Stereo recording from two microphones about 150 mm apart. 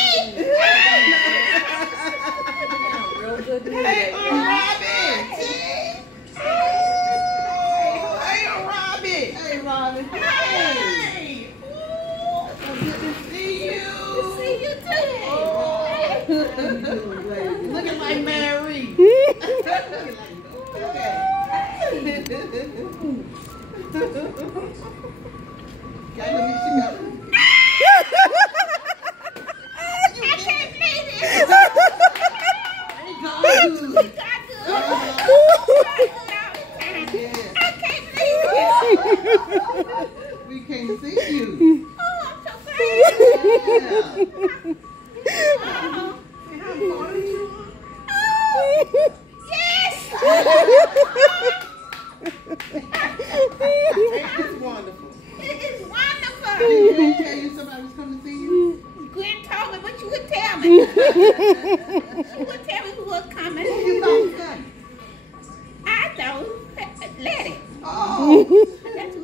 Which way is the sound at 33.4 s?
25° right (ahead or behind).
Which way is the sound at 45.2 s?
25° right (ahead or behind).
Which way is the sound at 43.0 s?
30° right (ahead or behind).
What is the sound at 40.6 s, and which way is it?
Music, 25° right (ahead or behind).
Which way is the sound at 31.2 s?
20° right (ahead or behind).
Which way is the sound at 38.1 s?
15° right (ahead or behind).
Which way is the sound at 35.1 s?
25° right (ahead or behind).